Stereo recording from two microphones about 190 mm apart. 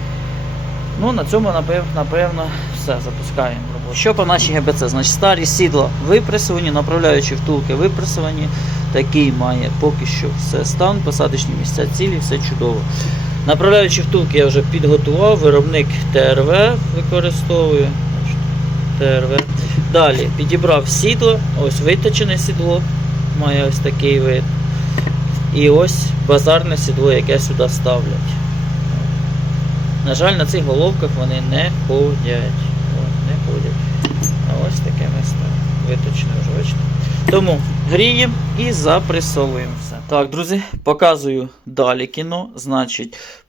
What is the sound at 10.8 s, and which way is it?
Speech, centre (ahead or behind).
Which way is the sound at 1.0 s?
5° right (ahead or behind).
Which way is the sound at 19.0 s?
Centre (ahead or behind).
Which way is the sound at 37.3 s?
Centre (ahead or behind).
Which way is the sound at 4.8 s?
25° left (ahead or behind).